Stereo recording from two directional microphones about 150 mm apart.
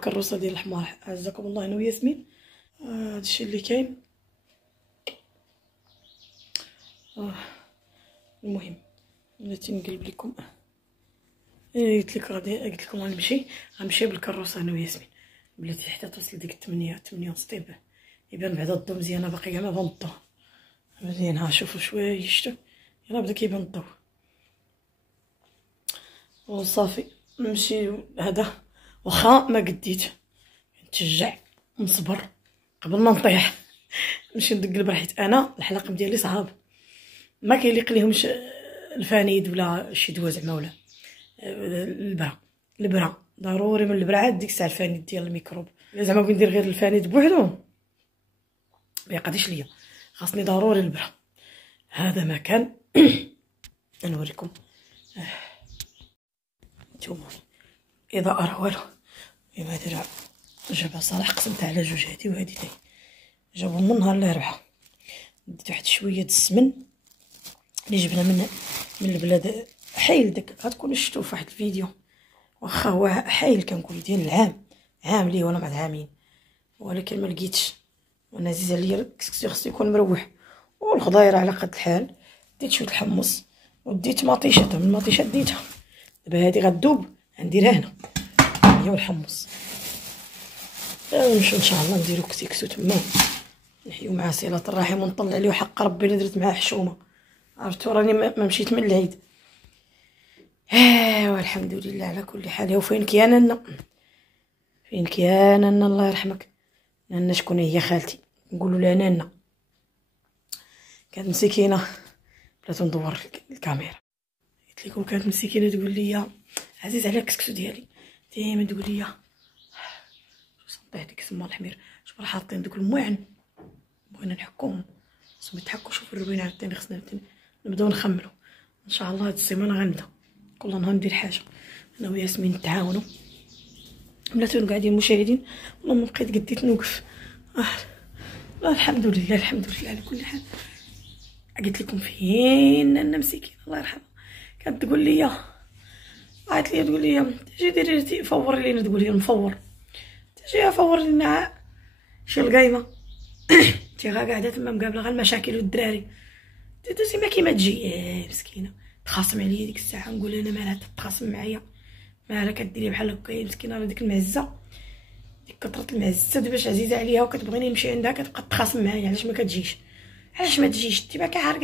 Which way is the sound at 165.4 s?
5° right (ahead or behind).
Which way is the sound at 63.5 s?
5° left (ahead or behind).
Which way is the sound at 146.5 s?
Centre (ahead or behind).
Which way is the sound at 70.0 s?
5° left (ahead or behind).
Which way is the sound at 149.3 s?
10° right (ahead or behind).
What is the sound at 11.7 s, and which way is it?
Speech, 10° right (ahead or behind).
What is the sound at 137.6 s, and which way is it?
A woman's voice, 5° left (ahead or behind).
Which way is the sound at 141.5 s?
10° right (ahead or behind).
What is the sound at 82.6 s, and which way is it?
Speech, 10° left (ahead or behind).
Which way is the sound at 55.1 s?
15° right (ahead or behind).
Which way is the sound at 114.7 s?
10° right (ahead or behind).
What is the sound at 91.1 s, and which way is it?
Speech, centre (ahead or behind).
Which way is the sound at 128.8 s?
10° right (ahead or behind).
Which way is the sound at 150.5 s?
Centre (ahead or behind).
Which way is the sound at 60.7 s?
5° left (ahead or behind).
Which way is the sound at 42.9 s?
10° right (ahead or behind).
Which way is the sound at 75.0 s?
Centre (ahead or behind).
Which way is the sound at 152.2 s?
15° right (ahead or behind).